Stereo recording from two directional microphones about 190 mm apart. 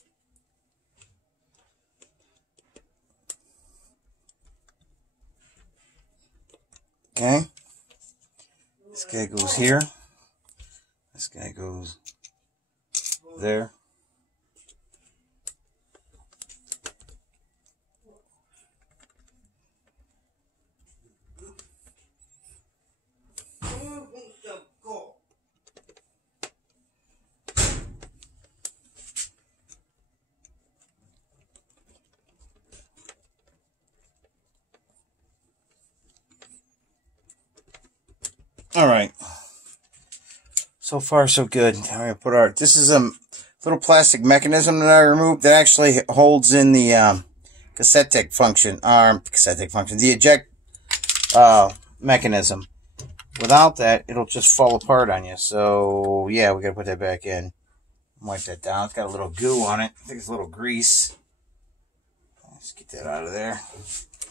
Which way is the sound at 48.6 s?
25° right (ahead or behind).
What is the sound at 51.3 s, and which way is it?
Speech, 15° right (ahead or behind).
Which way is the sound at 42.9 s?
20° right (ahead or behind).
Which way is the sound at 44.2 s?
25° right (ahead or behind).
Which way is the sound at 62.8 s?
10° right (ahead or behind).